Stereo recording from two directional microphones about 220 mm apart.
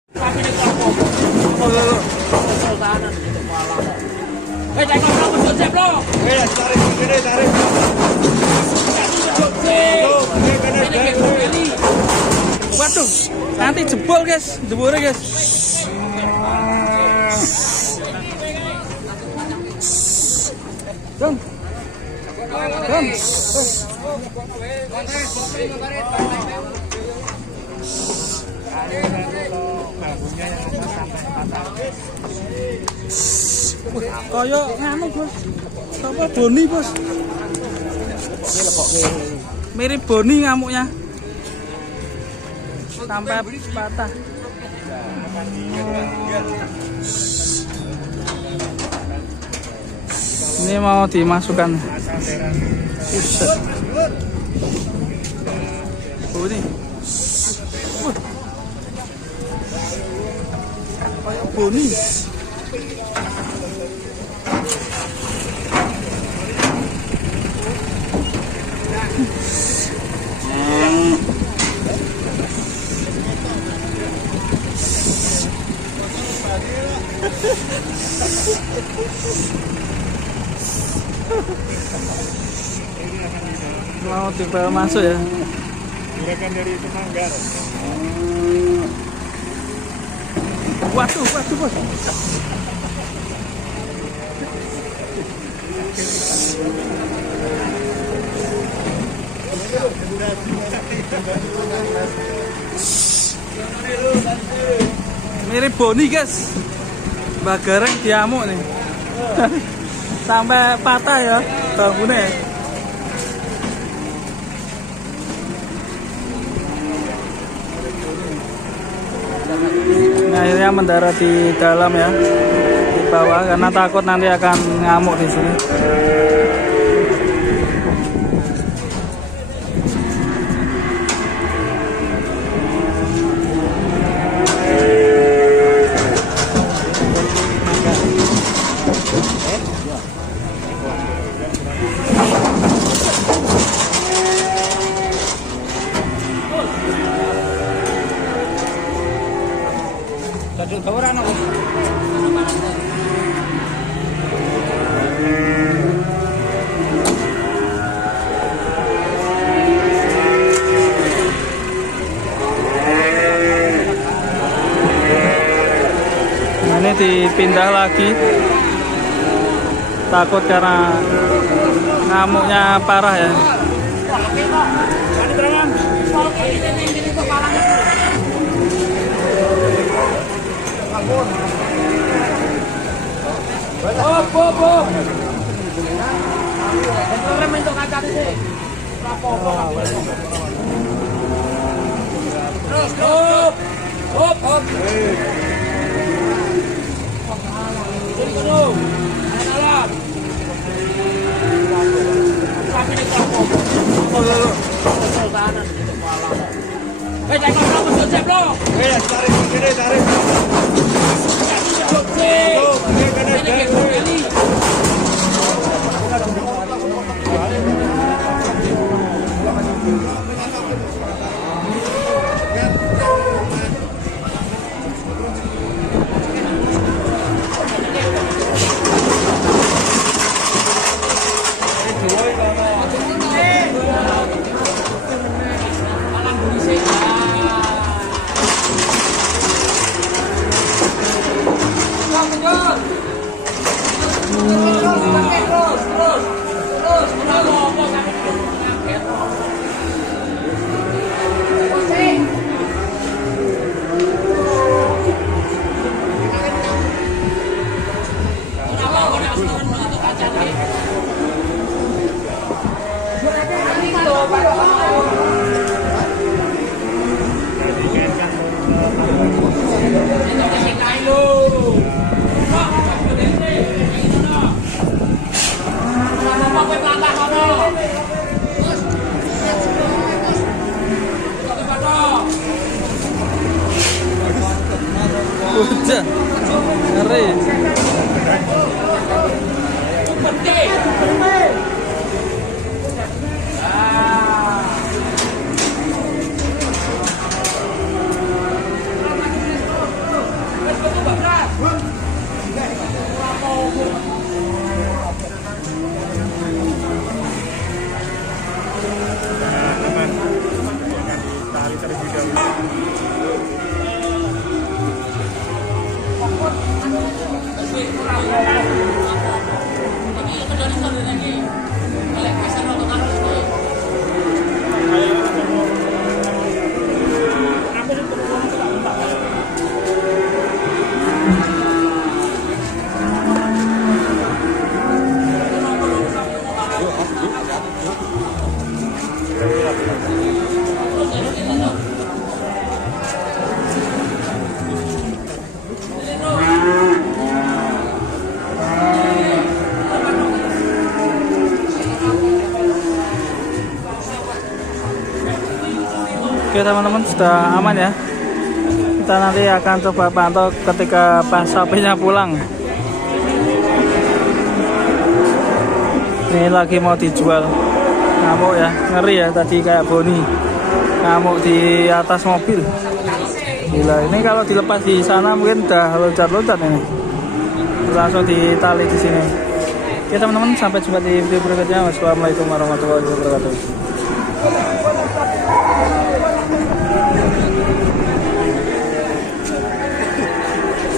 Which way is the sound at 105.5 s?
10° right (ahead or behind).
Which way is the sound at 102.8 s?
Centre (ahead or behind).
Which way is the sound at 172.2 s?
Centre (ahead or behind).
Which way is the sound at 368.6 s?
5° left (ahead or behind).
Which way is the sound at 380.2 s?
15° left (ahead or behind).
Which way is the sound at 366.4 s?
Centre (ahead or behind).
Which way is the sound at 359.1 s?
10° left (ahead or behind).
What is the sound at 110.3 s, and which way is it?
Speech, 10° right (ahead or behind).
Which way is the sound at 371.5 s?
10° left (ahead or behind).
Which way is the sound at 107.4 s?
5° right (ahead or behind).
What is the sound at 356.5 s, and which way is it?
A man's voice, 5° left (ahead or behind).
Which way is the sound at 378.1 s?
10° left (ahead or behind).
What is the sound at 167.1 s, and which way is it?
Speech, 5° left (ahead or behind).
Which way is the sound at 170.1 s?
5° left (ahead or behind).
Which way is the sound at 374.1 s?
10° left (ahead or behind).